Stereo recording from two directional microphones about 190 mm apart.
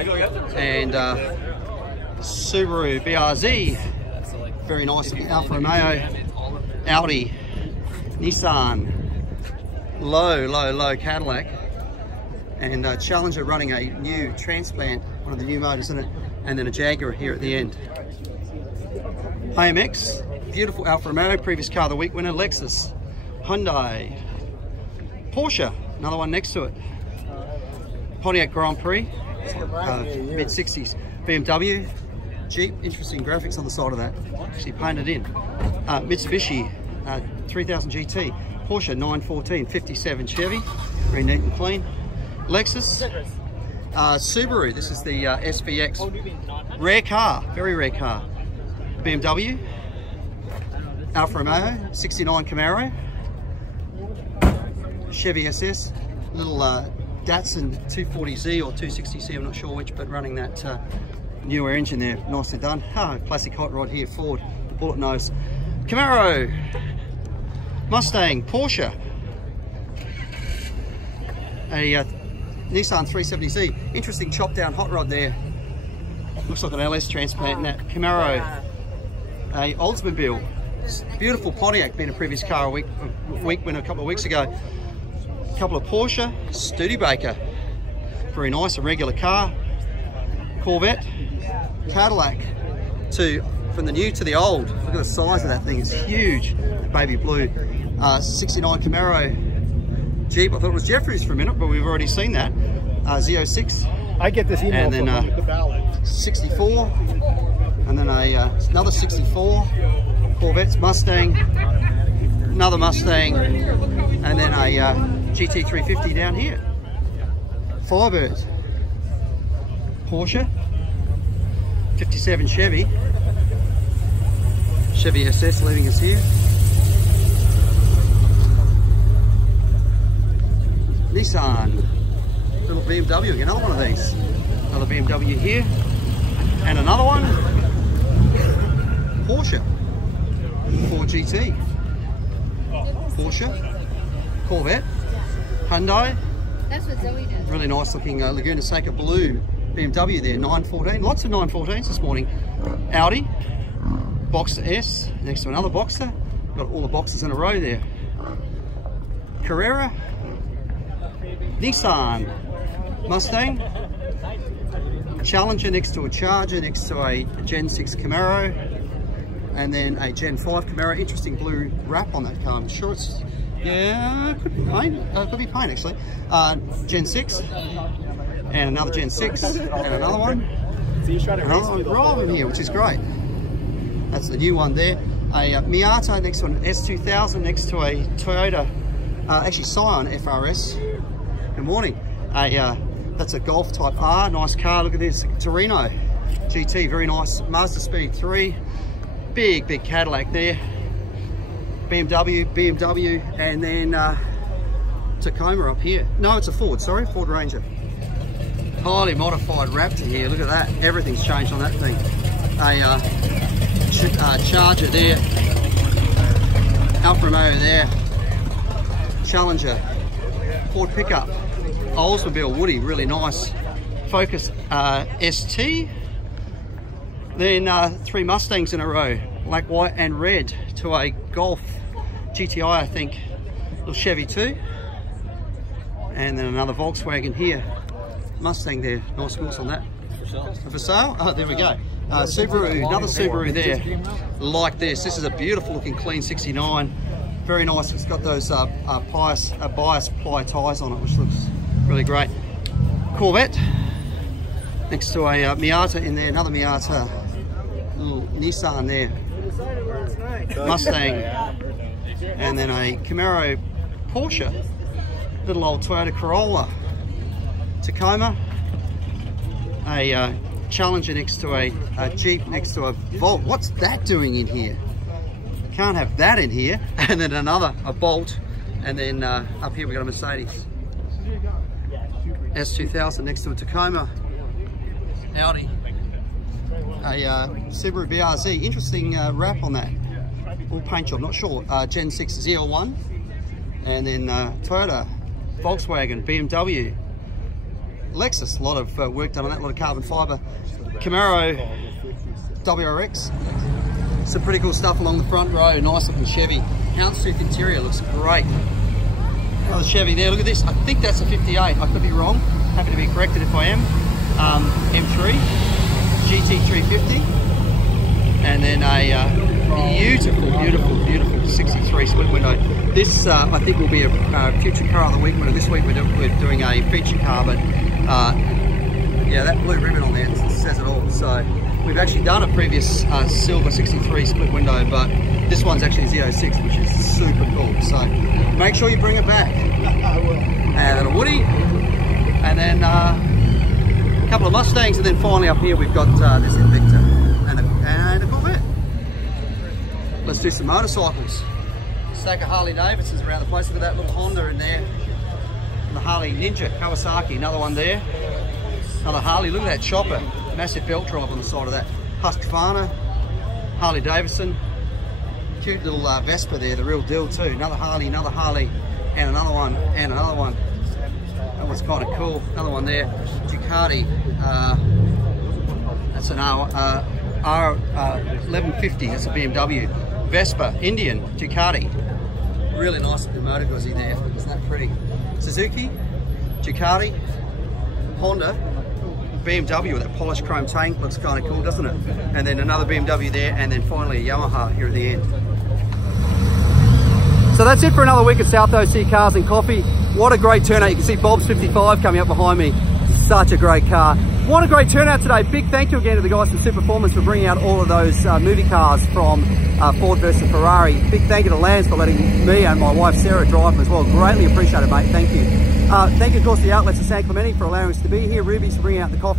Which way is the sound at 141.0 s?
15° left (ahead or behind).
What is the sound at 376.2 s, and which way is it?
Speech, 10° left (ahead or behind).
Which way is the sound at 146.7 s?
55° left (ahead or behind).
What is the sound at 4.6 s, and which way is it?
Speech, 20° left (ahead or behind).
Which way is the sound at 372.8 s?
10° left (ahead or behind).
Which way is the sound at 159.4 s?
15° left (ahead or behind).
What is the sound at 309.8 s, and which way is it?
Speech, 10° left (ahead or behind).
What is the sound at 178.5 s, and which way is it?
Speech, 10° left (ahead or behind).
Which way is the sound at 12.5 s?
15° left (ahead or behind).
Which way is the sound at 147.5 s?
10° left (ahead or behind).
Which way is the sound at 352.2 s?
25° left (ahead or behind).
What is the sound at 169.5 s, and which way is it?
Speech, 20° left (ahead or behind).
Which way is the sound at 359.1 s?
10° left (ahead or behind).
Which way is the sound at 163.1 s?
15° left (ahead or behind).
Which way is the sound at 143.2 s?
20° left (ahead or behind).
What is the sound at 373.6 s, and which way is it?
Speech, 20° left (ahead or behind).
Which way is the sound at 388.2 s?
20° left (ahead or behind).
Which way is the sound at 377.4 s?
Centre (ahead or behind).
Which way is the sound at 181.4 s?
15° left (ahead or behind).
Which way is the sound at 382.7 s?
30° left (ahead or behind).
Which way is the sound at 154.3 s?
10° left (ahead or behind).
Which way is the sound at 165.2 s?
15° left (ahead or behind).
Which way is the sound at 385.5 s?
10° left (ahead or behind).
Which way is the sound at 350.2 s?
10° left (ahead or behind).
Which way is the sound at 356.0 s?
10° left (ahead or behind).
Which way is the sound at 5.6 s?
10° left (ahead or behind).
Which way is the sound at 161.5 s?
10° left (ahead or behind).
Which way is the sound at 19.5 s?
10° left (ahead or behind).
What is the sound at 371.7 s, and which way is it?
Speech, 10° left (ahead or behind).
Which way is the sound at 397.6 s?
5° right (ahead or behind).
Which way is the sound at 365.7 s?
20° left (ahead or behind).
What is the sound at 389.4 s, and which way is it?
Speech, centre (ahead or behind).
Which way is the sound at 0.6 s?
Centre (ahead or behind).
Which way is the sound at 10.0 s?
Centre (ahead or behind).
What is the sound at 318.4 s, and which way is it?
Speech, 5° left (ahead or behind).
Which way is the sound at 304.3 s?
15° left (ahead or behind).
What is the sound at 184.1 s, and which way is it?
Speech, 15° left (ahead or behind).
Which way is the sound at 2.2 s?
Centre (ahead or behind).